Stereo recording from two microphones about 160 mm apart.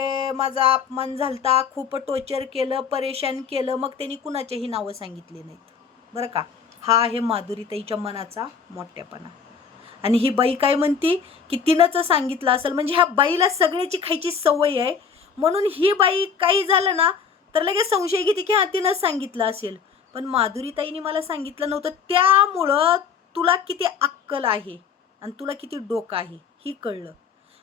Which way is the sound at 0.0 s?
35° right (ahead or behind).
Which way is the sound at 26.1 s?
35° right (ahead or behind).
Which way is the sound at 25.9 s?
20° right (ahead or behind).